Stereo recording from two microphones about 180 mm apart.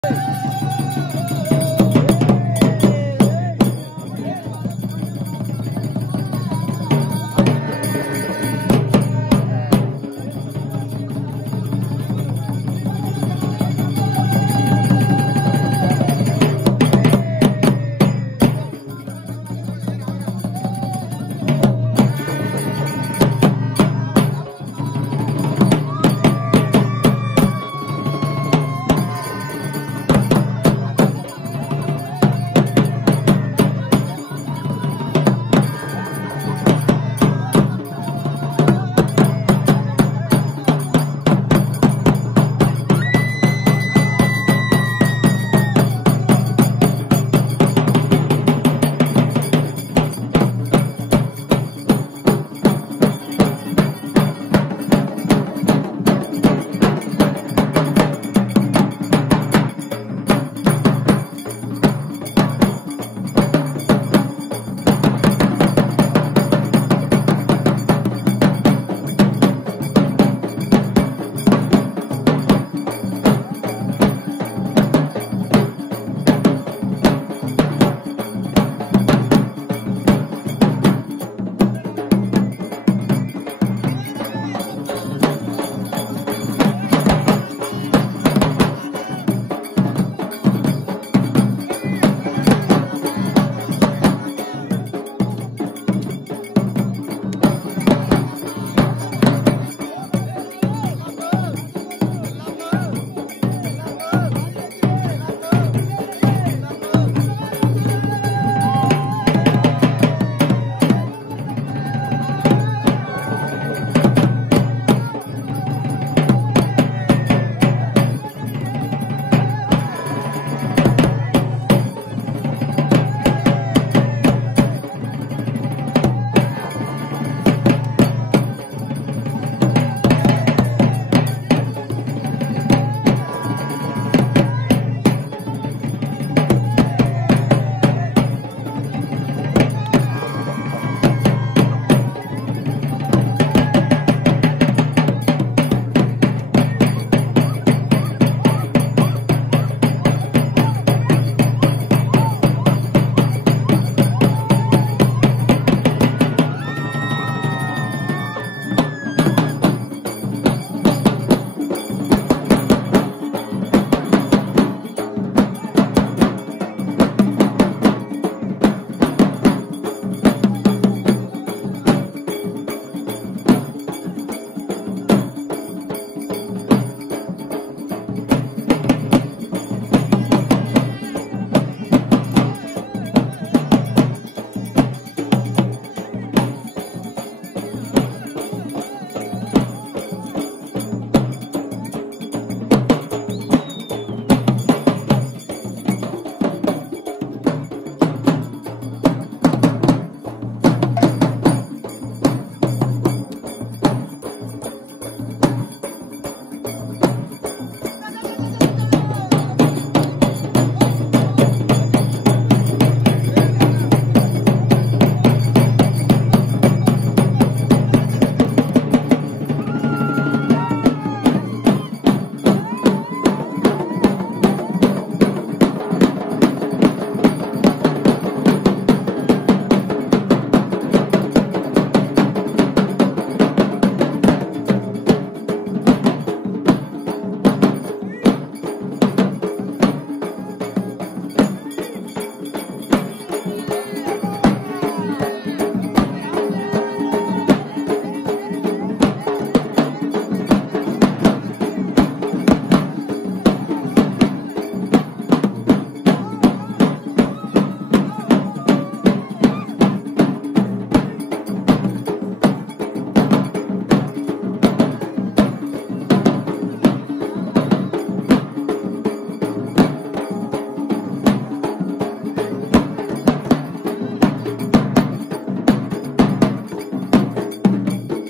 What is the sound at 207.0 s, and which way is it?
Music, 15° right (ahead or behind).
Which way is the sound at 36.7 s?
40° right (ahead or behind).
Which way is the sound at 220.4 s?
50° right (ahead or behind).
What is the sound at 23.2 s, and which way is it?
Music, 35° right (ahead or behind).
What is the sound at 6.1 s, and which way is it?
Music, 55° right (ahead or behind).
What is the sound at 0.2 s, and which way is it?
Music, 40° right (ahead or behind).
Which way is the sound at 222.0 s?
35° right (ahead or behind).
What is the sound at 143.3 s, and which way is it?
Music, 55° right (ahead or behind).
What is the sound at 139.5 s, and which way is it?
Music, 60° right (ahead or behind).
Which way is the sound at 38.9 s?
35° right (ahead or behind).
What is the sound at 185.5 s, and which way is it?
Music, 40° right (ahead or behind).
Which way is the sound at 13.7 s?
45° right (ahead or behind).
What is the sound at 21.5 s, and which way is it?
Music, 35° right (ahead or behind).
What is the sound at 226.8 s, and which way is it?
Music, 15° right (ahead or behind).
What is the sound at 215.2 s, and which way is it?
Music, 40° right (ahead or behind).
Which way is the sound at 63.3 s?
15° right (ahead or behind).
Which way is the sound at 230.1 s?
20° right (ahead or behind).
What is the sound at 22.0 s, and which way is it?
Music, 60° right (ahead or behind).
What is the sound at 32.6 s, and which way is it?
Music, 30° right (ahead or behind).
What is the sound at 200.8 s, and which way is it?
Music, 20° right (ahead or behind).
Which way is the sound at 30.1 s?
35° right (ahead or behind).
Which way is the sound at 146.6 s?
60° right (ahead or behind).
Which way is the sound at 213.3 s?
55° right (ahead or behind).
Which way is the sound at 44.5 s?
40° right (ahead or behind).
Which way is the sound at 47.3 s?
45° right (ahead or behind).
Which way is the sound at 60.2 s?
15° right (ahead or behind).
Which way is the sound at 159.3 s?
35° right (ahead or behind).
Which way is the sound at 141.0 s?
60° right (ahead or behind).